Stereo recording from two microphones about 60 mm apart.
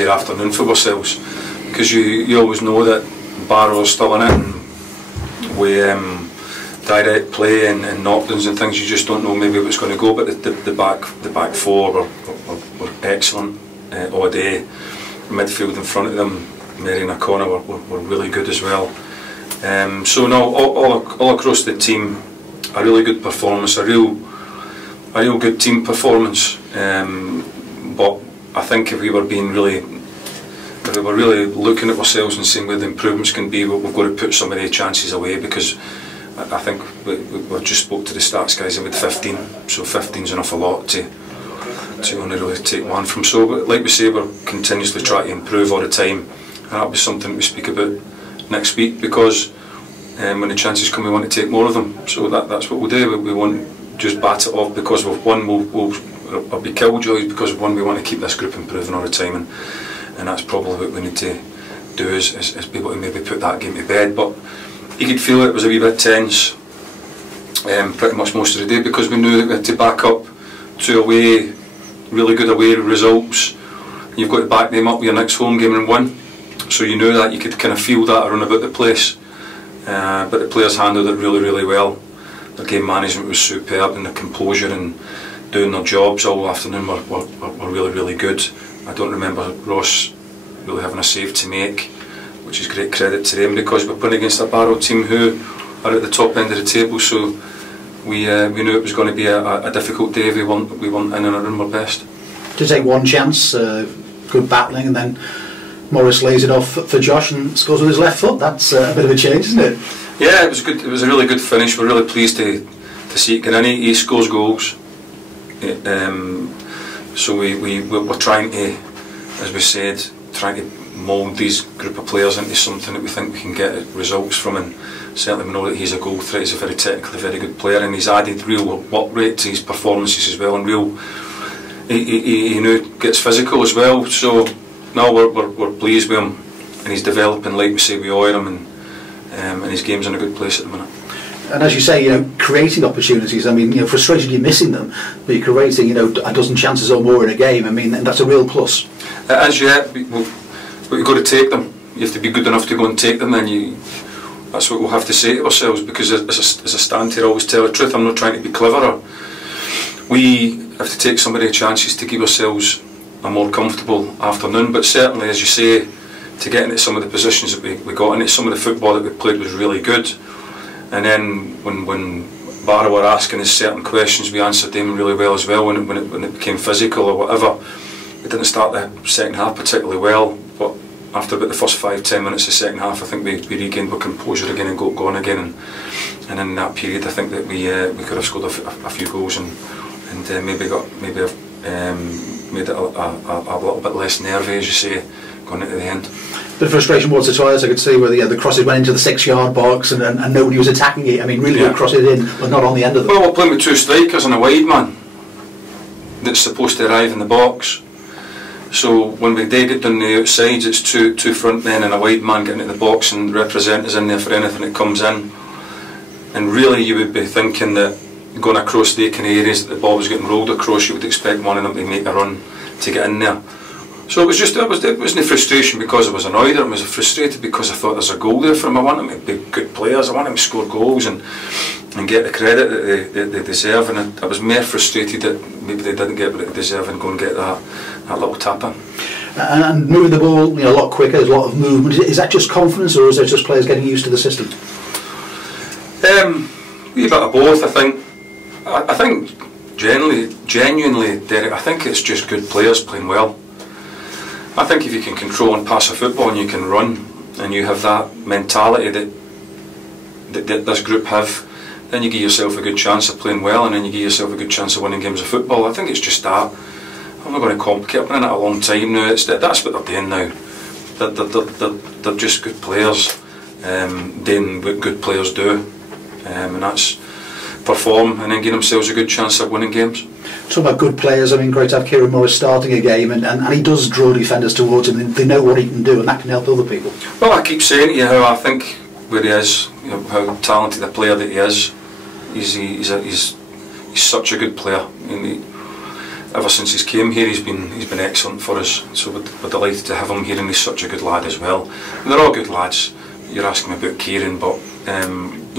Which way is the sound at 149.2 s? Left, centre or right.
Centre.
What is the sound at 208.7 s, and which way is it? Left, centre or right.
Speech, centre.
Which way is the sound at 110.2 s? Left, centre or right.
Centre.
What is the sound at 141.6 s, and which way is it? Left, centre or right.
Speech, right.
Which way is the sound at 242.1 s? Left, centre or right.
Right.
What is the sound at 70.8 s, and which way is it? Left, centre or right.
Speech, centre.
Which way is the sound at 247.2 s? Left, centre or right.
Centre.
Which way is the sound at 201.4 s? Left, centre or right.
Centre.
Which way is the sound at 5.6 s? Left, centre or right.
Centre.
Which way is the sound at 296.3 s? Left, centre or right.
Centre.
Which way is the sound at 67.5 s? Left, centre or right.
Centre.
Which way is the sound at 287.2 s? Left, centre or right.
Centre.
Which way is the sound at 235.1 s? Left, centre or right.
Centre.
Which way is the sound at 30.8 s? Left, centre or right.
Centre.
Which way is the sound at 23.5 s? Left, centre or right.
Centre.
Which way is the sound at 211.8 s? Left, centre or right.
Centre.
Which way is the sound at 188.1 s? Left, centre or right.
Centre.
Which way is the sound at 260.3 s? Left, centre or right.
Centre.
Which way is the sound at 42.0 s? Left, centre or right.
Centre.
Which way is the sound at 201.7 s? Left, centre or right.
Right.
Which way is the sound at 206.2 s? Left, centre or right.
Centre.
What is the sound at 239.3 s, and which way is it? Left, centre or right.
Speech, right.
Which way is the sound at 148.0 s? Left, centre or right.
Right.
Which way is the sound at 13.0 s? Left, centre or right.
Centre.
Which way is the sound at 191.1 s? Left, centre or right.
Centre.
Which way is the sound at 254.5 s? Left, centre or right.
Centre.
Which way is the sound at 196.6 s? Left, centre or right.
Right.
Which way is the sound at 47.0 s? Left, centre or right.
Centre.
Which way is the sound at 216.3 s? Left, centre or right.
Centre.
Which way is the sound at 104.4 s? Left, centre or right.
Right.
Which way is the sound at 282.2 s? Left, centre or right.
Right.